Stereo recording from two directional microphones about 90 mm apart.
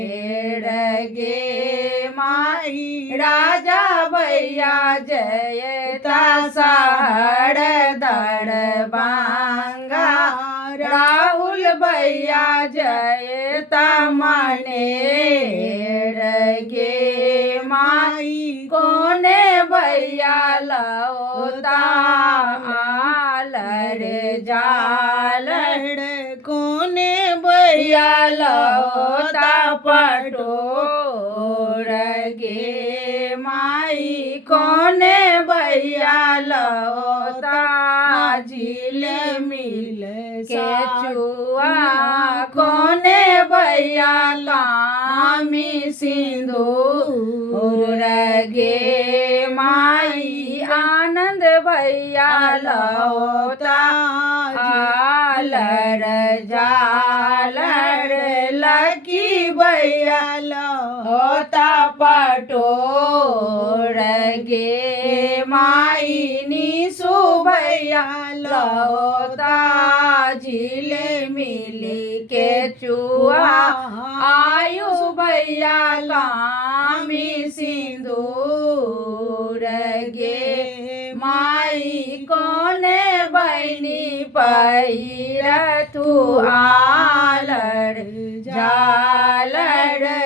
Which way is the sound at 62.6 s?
30° left (ahead or behind).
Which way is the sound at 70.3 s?
35° left (ahead or behind).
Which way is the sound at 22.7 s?
30° left (ahead or behind).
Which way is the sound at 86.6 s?
15° left (ahead or behind).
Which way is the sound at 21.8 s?
15° left (ahead or behind).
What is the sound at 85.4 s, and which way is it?
Female singing, 20° left (ahead or behind).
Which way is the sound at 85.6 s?
30° left (ahead or behind).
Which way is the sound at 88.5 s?
25° left (ahead or behind).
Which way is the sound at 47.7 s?
20° left (ahead or behind).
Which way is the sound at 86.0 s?
30° left (ahead or behind).